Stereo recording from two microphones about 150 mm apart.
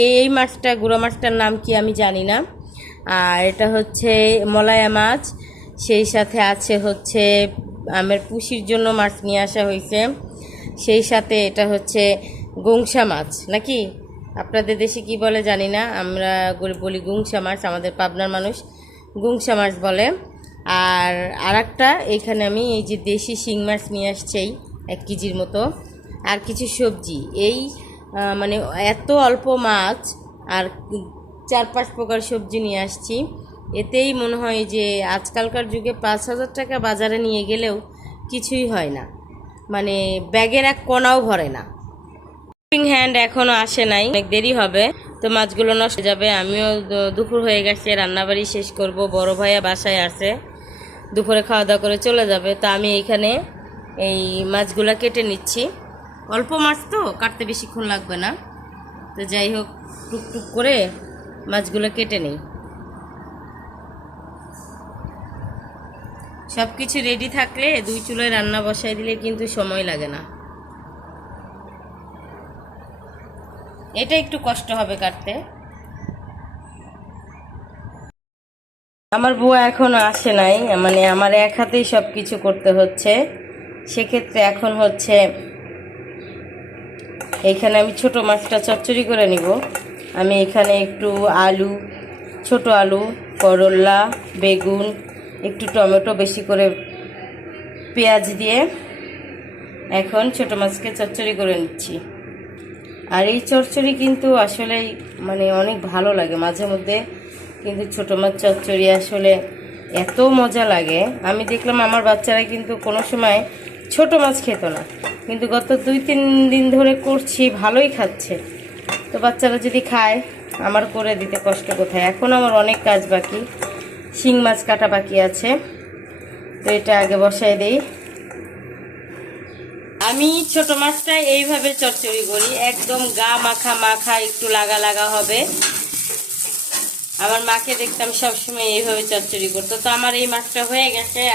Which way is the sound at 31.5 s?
20° right (ahead or behind).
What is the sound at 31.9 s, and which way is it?
A woman's voice, 5° right (ahead or behind).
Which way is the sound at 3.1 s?
15° left (ahead or behind).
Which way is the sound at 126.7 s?
10° left (ahead or behind).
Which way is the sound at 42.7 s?
Centre (ahead or behind).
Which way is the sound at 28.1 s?
15° right (ahead or behind).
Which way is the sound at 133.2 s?
5° right (ahead or behind).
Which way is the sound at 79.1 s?
5° left (ahead or behind).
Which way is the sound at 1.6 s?
25° left (ahead or behind).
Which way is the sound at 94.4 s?
5° left (ahead or behind).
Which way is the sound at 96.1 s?
10° left (ahead or behind).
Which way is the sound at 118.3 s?
10° left (ahead or behind).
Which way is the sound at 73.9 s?
Centre (ahead or behind).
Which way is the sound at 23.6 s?
Centre (ahead or behind).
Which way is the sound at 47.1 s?
Centre (ahead or behind).